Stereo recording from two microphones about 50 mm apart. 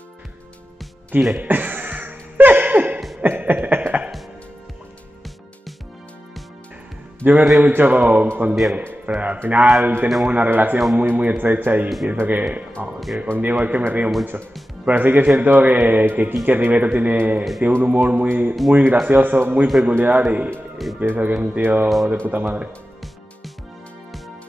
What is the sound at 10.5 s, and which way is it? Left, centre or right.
A man's voice, right.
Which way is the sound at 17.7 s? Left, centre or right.
Right.